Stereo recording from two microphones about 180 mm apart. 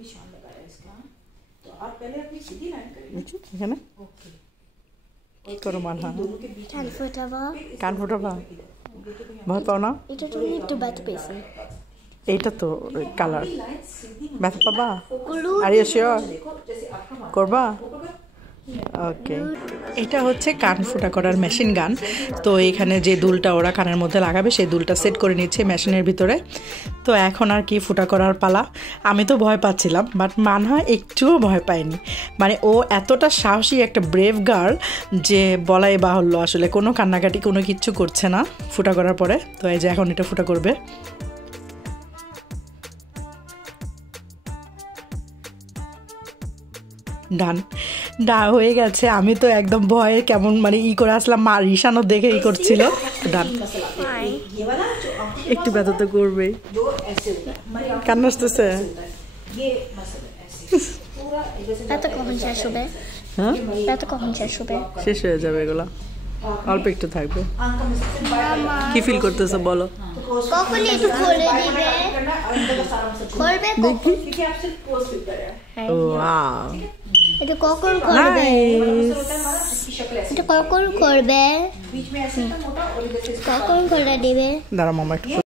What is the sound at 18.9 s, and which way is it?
A woman's voice, 10° left (ahead or behind).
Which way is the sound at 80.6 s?
50° left (ahead or behind).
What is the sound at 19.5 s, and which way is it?
Speech, centre (ahead or behind).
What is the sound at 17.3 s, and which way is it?
A woman's voice, 5° left (ahead or behind).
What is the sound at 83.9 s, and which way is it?
A woman's voice, 30° left (ahead or behind).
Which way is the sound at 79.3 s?
35° left (ahead or behind).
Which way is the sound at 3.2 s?
15° left (ahead or behind).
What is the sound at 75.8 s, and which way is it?
Speech, 10° right (ahead or behind).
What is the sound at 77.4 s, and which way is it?
Speech, 30° left (ahead or behind).